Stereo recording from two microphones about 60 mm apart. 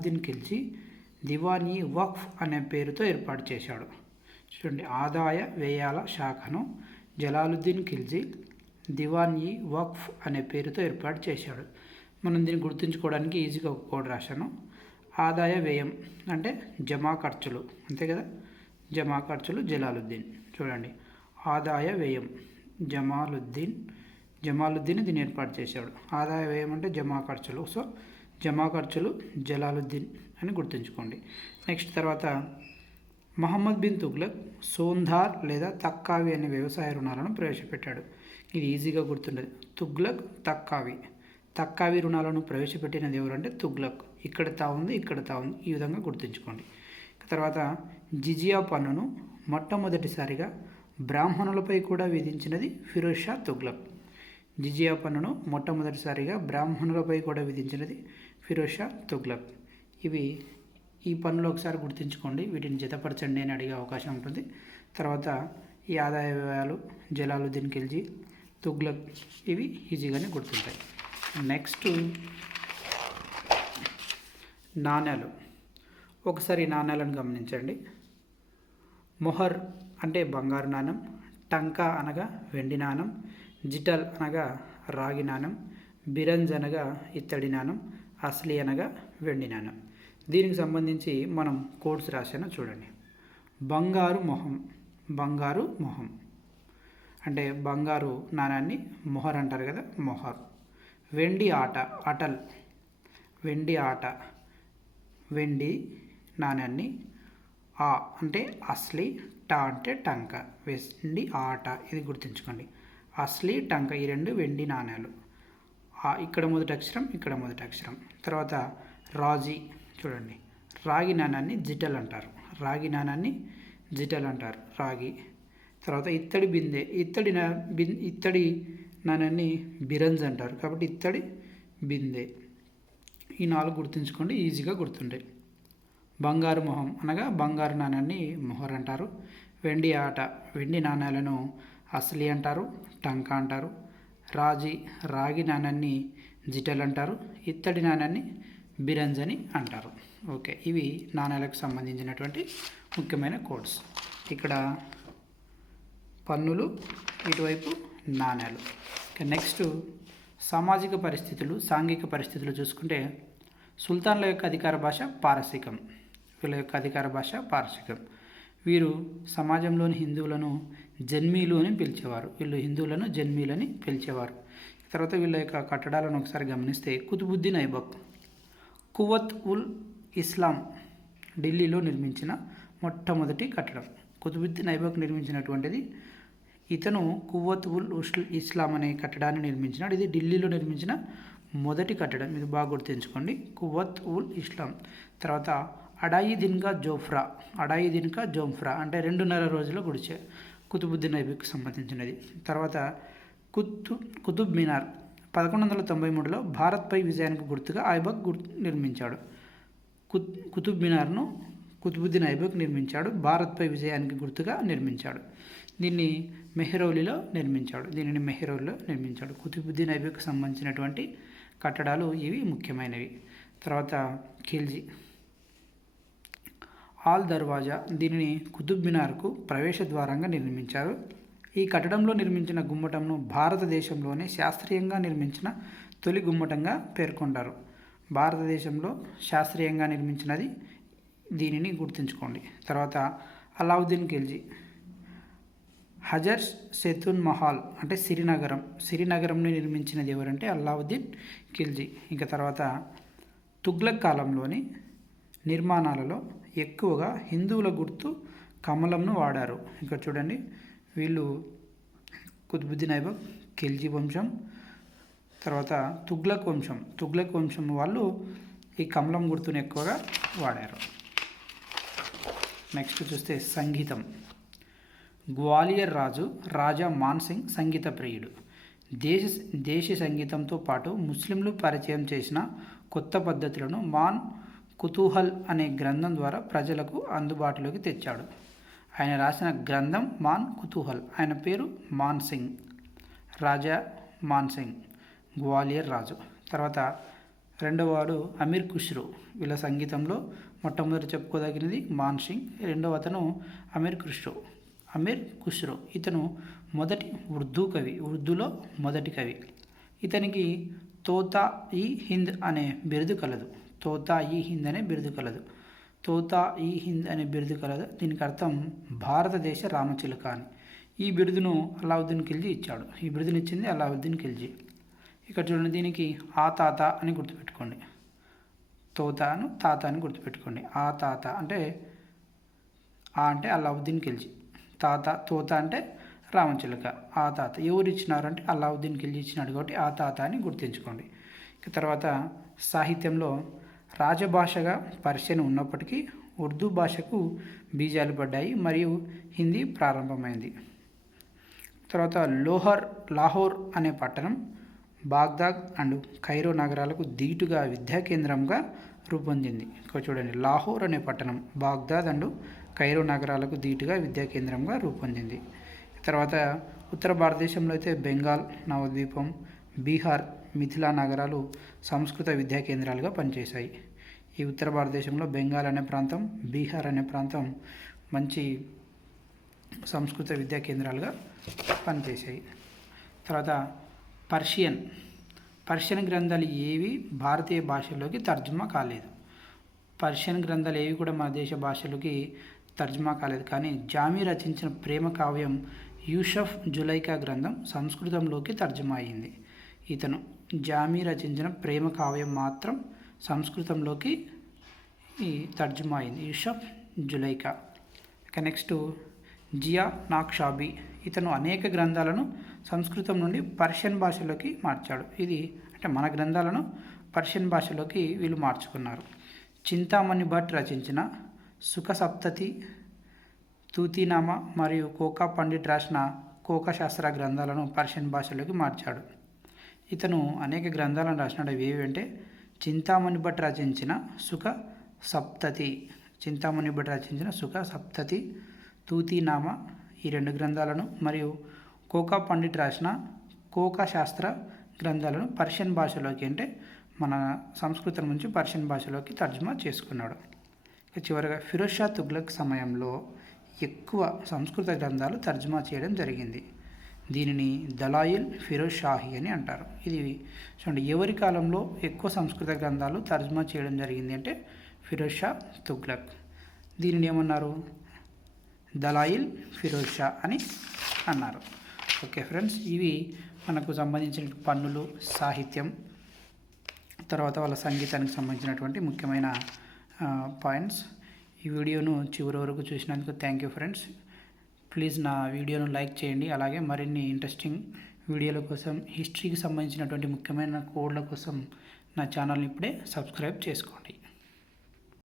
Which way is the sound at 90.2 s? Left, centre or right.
Right.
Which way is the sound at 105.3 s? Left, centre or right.
Right.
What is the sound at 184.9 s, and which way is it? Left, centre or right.
A man's voice, right.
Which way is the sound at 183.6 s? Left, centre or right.
Right.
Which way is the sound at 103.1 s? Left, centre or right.
Right.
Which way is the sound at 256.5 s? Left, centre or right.
Right.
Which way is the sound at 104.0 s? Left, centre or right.
Right.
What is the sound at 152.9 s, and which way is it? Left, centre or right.
Speech, right.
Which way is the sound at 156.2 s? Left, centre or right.
Right.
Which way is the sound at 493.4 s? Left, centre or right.
Centre.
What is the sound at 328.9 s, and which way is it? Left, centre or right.
Speech, right.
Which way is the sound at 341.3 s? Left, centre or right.
Right.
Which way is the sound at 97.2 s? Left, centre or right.
Right.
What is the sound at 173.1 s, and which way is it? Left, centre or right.
A man's voice, right.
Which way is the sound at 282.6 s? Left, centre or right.
Right.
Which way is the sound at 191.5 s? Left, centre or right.
Right.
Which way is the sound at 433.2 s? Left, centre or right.
Right.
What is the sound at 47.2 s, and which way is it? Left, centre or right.
Speech, right.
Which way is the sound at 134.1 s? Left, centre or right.
Right.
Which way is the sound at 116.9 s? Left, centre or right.
Right.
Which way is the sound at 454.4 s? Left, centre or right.
Right.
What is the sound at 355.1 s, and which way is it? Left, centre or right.
Speech, right.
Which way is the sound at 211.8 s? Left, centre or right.
Right.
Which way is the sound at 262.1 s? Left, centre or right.
Right.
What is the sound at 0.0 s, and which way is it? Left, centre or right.
A man's voice, right.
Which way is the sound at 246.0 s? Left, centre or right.
Right.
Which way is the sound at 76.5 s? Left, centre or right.
Right.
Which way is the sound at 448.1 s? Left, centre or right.
Right.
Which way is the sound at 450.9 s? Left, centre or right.
Right.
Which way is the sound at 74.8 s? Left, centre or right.
Centre.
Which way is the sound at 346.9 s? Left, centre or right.
Right.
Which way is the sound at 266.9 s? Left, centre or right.
Right.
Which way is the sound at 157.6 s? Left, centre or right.
Centre.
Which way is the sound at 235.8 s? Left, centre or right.
Right.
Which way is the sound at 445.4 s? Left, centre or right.
Right.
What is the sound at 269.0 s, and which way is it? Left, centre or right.
Speech, right.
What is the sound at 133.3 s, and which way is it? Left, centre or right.
Speech, right.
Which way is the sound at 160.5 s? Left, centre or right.
Right.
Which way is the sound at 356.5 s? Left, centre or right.
Right.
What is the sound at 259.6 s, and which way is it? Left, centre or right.
Speech, right.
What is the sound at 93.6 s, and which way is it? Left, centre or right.
Speech, right.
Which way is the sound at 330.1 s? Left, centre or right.
Right.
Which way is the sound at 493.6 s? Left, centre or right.
Centre.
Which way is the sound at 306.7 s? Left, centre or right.
Right.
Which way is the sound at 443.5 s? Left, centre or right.
Right.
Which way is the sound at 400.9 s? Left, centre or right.
Right.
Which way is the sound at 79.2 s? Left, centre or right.
Right.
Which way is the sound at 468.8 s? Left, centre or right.
Right.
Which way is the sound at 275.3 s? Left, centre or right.
Right.